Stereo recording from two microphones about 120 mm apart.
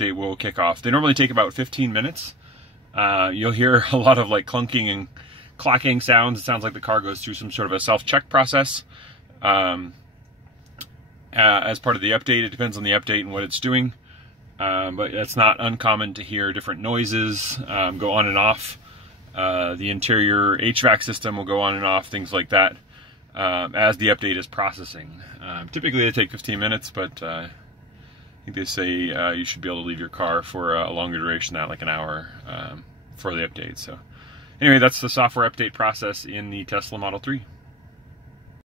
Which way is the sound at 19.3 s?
60° right (ahead or behind).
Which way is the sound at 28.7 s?
40° right (ahead or behind).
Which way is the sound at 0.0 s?
40° right (ahead or behind).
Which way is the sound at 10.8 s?
65° right (ahead or behind).